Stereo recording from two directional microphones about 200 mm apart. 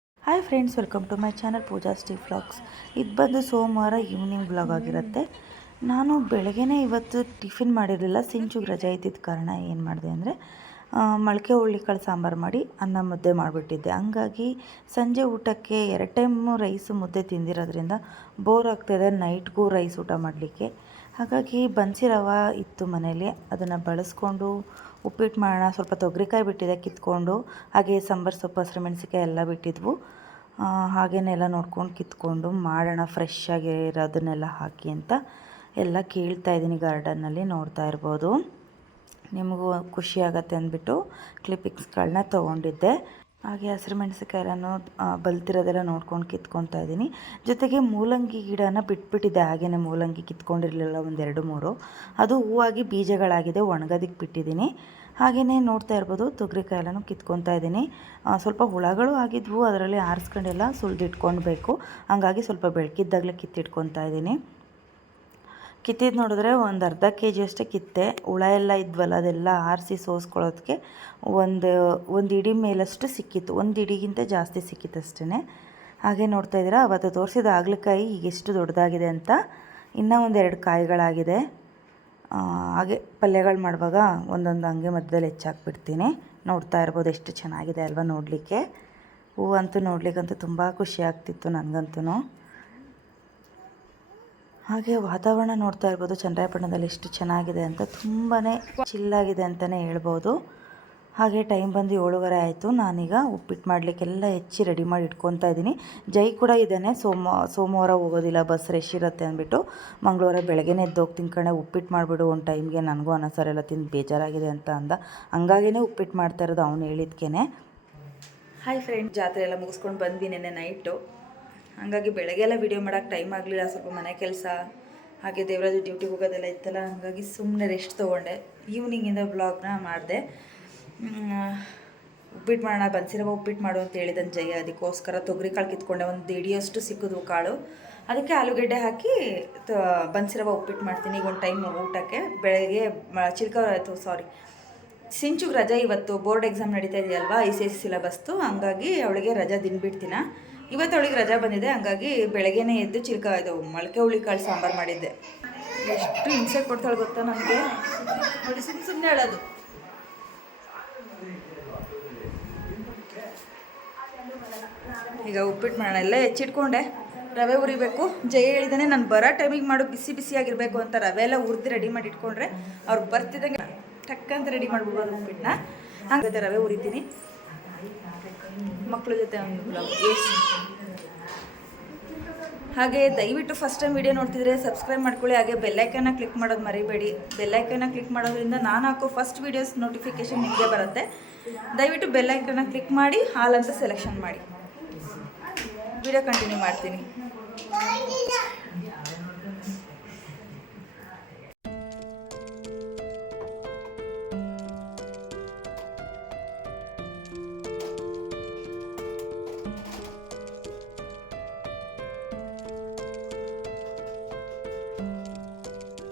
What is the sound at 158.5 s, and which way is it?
A woman's voice, 15° right (ahead or behind).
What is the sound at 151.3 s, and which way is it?
A woman's voice, centre (ahead or behind).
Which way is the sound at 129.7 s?
Centre (ahead or behind).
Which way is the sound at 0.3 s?
15° right (ahead or behind).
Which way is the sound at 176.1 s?
Centre (ahead or behind).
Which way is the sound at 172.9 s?
5° right (ahead or behind).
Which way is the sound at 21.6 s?
20° right (ahead or behind).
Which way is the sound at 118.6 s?
Centre (ahead or behind).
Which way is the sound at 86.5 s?
15° right (ahead or behind).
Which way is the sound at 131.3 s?
Centre (ahead or behind).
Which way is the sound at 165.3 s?
Centre (ahead or behind).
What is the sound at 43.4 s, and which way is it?
A woman's voice, 15° right (ahead or behind).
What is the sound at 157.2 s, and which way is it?
A woman's voice, 10° right (ahead or behind).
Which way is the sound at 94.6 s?
20° right (ahead or behind).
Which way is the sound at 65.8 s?
20° right (ahead or behind).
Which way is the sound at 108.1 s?
20° right (ahead or behind).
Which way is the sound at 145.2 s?
Centre (ahead or behind).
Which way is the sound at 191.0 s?
5° right (ahead or behind).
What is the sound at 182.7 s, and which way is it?
A woman's voice, centre (ahead or behind).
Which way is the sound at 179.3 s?
5° right (ahead or behind).